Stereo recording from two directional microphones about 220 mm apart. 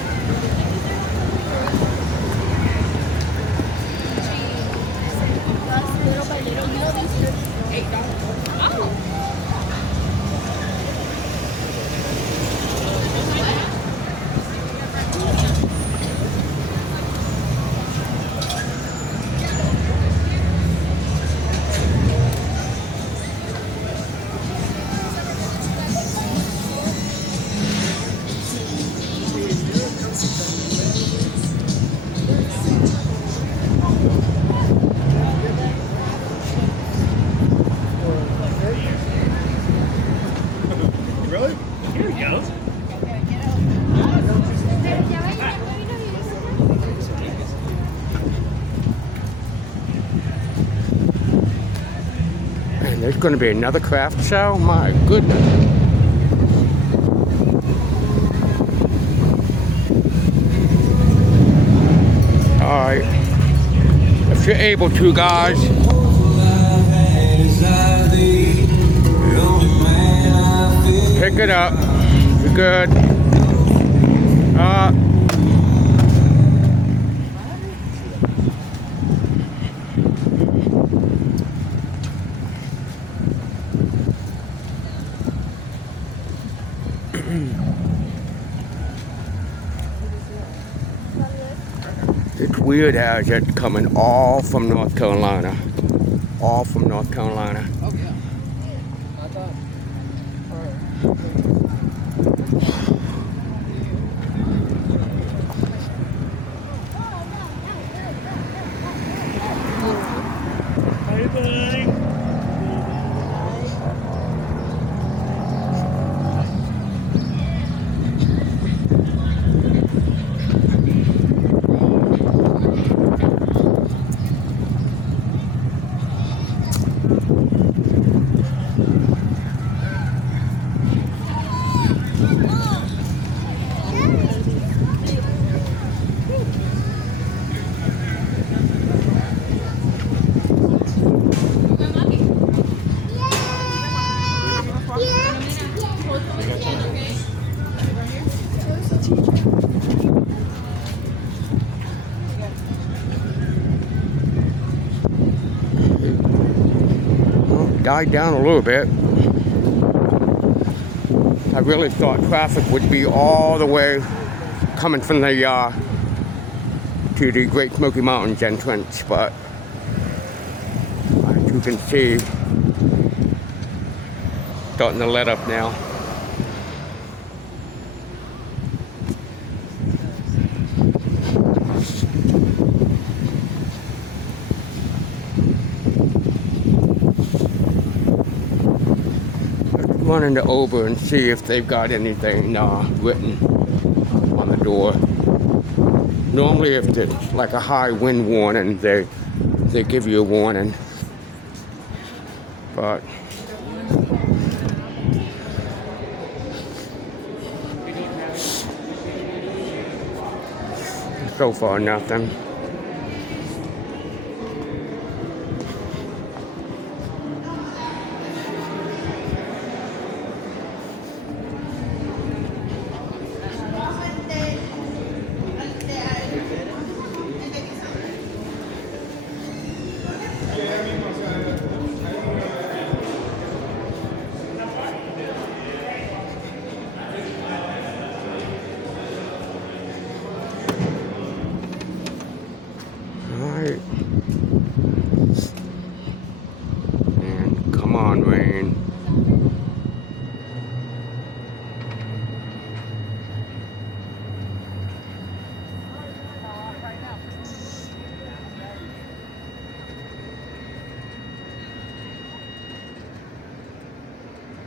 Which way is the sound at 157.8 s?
15° left (ahead or behind).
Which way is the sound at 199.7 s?
25° left (ahead or behind).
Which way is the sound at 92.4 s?
10° left (ahead or behind).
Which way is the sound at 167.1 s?
15° left (ahead or behind).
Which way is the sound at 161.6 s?
15° left (ahead or behind).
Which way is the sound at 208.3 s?
25° left (ahead or behind).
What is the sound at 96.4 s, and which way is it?
Speech, 10° left (ahead or behind).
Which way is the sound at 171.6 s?
10° left (ahead or behind).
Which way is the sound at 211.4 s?
15° left (ahead or behind).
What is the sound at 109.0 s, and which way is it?
Vehicle, 45° right (ahead or behind).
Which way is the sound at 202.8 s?
10° left (ahead or behind).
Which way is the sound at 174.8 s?
Centre (ahead or behind).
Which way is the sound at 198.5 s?
10° left (ahead or behind).